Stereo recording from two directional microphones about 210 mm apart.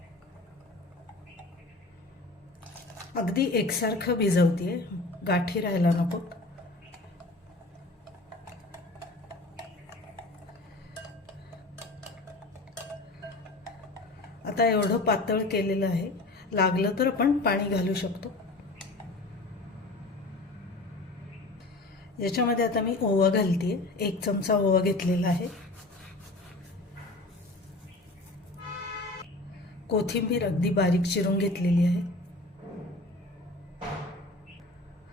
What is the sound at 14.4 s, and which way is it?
Speech, 50° left (ahead or behind).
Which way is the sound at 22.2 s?
45° left (ahead or behind).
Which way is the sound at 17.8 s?
50° left (ahead or behind).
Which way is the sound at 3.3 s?
50° left (ahead or behind).